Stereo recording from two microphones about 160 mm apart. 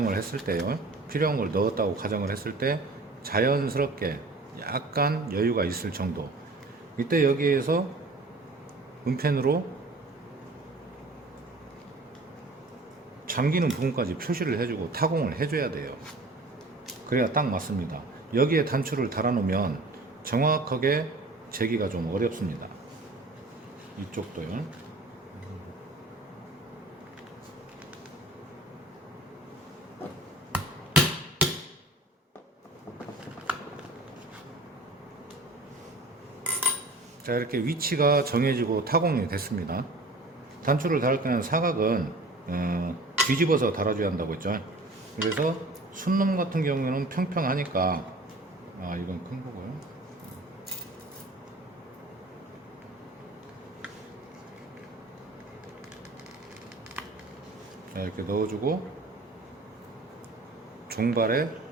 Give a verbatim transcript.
을 했을 때요, 필요한 걸 넣었다고 가정을 했을 때 자연스럽게 약간 여유가 있을 정도, 이때 여기에서 음펜으로 잠기는 부분까지 표시를 해주고 타공을 해줘야 돼요. 그래야 딱 맞습니다. 여기에 단추를 달아놓으면 정확하게 재기가 좀 어렵습니다. 이쪽도요. 자, 이렇게 위치가 정해지고 타공이 됐습니다. 단추를 달을 때는 사각은 어, 뒤집어서 달아줘야 한다고 했죠. 그래서 순놈 같은 경우에는 평평하니까, 아, 이건 큰 거고요. 자, 이렇게 넣어주고 종발에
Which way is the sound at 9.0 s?
70° right (ahead or behind).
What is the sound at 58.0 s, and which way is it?
A man's voice, 65° right (ahead or behind).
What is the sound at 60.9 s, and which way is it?
Speech, 70° right (ahead or behind).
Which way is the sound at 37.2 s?
65° right (ahead or behind).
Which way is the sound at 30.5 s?
10° right (ahead or behind).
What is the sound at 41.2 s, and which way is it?
A man's voice, 60° right (ahead or behind).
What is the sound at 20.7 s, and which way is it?
Speech, 65° right (ahead or behind).